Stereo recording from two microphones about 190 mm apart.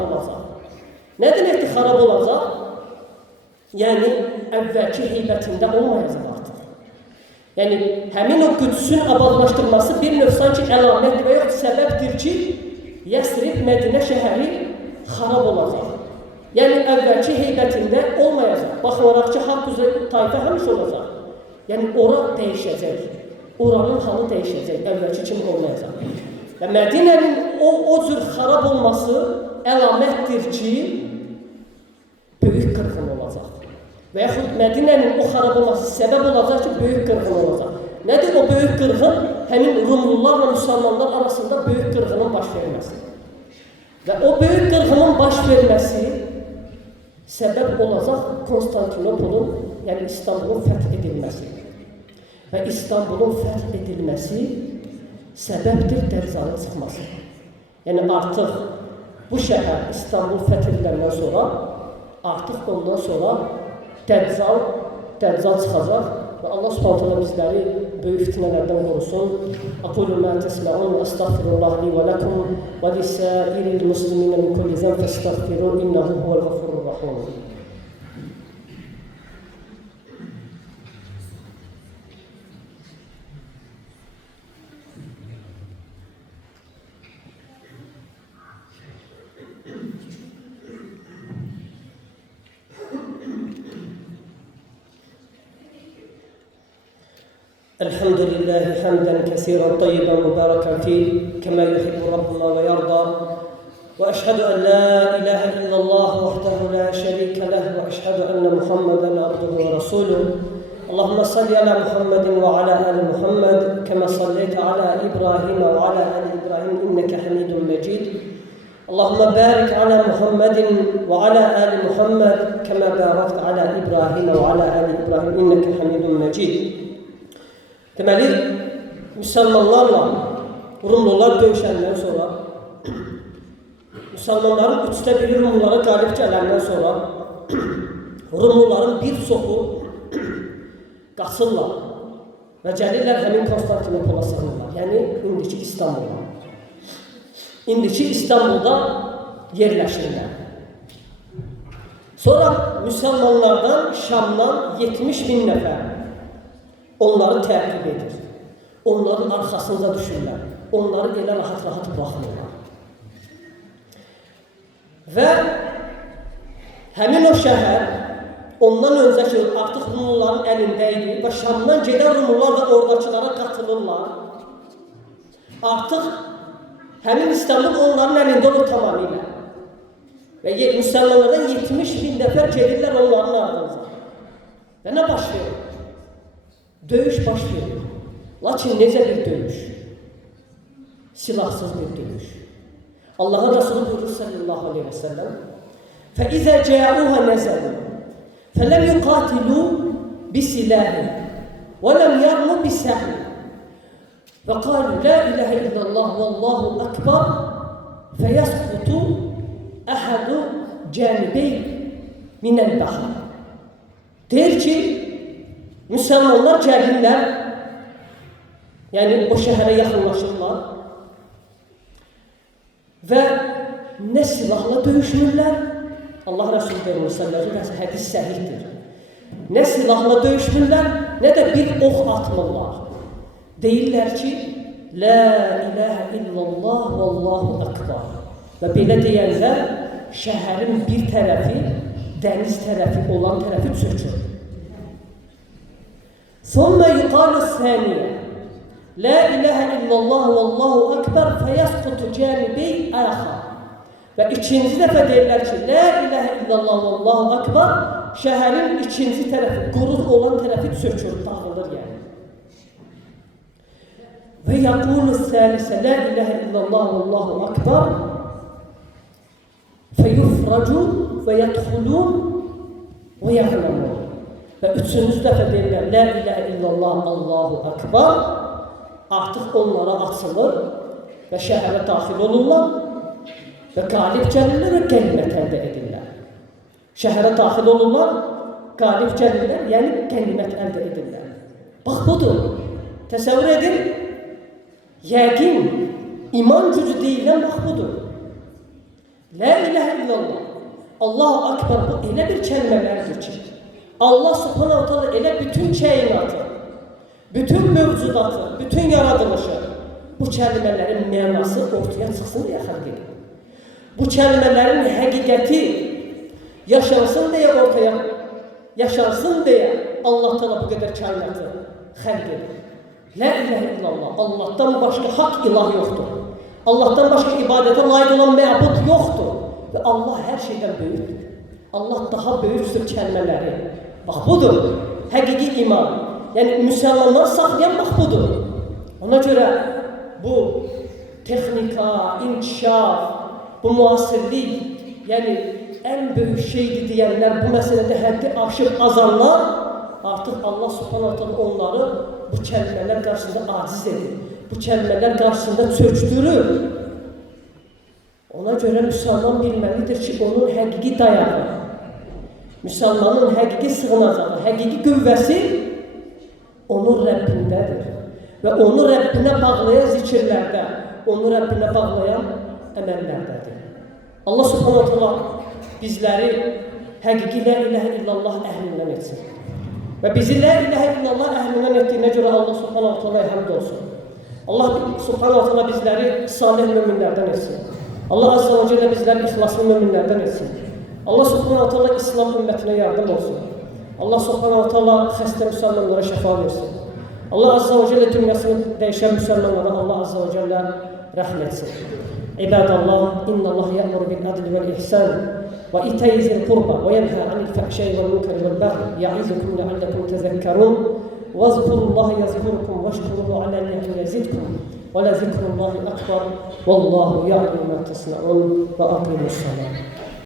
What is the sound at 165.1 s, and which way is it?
A man's voice, 40° right (ahead or behind).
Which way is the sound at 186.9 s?
40° right (ahead or behind).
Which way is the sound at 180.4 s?
40° right (ahead or behind).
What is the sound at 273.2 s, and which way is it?
A woman's voice, 40° right (ahead or behind).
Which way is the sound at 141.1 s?
40° right (ahead or behind).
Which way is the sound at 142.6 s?
40° right (ahead or behind).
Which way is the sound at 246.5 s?
40° right (ahead or behind).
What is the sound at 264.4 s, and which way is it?
A woman's voice, 40° right (ahead or behind).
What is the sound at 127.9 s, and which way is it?
A man's voice, 40° right (ahead or behind).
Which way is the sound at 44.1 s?
40° right (ahead or behind).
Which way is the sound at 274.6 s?
40° right (ahead or behind).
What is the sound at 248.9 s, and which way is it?
Speech, 40° right (ahead or behind).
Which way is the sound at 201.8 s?
40° right (ahead or behind).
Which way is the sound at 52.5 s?
40° right (ahead or behind).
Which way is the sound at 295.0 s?
40° right (ahead or behind).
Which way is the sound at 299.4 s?
40° right (ahead or behind).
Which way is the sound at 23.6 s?
40° right (ahead or behind).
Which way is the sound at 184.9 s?
40° right (ahead or behind).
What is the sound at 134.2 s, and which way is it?
A man's voice, 40° right (ahead or behind).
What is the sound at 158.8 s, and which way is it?
A man's voice, 40° right (ahead or behind).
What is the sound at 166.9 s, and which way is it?
A man's voice, 40° right (ahead or behind).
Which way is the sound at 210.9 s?
40° right (ahead or behind).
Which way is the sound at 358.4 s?
40° right (ahead or behind).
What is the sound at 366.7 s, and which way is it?
A woman's voice, 40° right (ahead or behind).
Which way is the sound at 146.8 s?
40° right (ahead or behind).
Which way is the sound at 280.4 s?
40° right (ahead or behind).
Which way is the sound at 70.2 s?
40° right (ahead or behind).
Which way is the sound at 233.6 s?
40° right (ahead or behind).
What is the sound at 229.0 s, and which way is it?
Music, 40° right (ahead or behind).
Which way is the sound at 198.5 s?
40° right (ahead or behind).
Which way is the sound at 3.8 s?
40° right (ahead or behind).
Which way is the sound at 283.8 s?
40° right (ahead or behind).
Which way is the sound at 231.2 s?
40° right (ahead or behind).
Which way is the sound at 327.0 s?
40° right (ahead or behind).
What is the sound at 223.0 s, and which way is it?
A man's voice, 40° right (ahead or behind).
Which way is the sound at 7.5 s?
40° right (ahead or behind).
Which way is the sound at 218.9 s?
40° right (ahead or behind).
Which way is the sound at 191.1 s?
40° right (ahead or behind).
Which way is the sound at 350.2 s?
40° right (ahead or behind).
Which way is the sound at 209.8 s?
40° right (ahead or behind).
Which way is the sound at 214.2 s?
40° right (ahead or behind).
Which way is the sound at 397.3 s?
40° right (ahead or behind).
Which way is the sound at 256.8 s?
40° right (ahead or behind).